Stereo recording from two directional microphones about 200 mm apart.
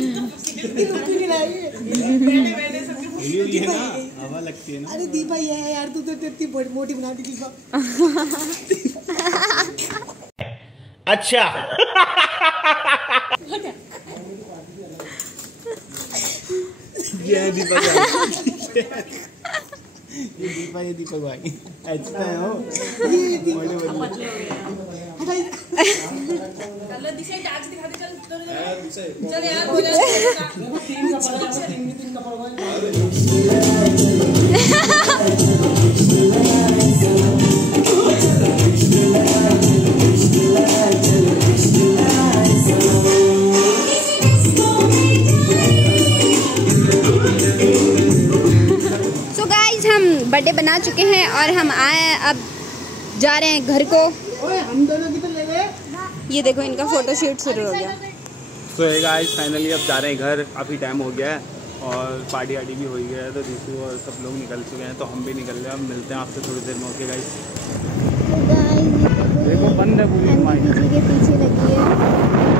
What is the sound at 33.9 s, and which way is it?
Music, 20° right (ahead or behind).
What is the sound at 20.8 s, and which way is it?
A man's voice, 25° left (ahead or behind).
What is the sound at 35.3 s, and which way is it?
Music, 25° right (ahead or behind).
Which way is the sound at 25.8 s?
Centre (ahead or behind).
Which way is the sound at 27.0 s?
60° right (ahead or behind).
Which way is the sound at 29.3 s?
60° right (ahead or behind).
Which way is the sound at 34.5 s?
Centre (ahead or behind).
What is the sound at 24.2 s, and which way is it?
Speech, 5° right (ahead or behind).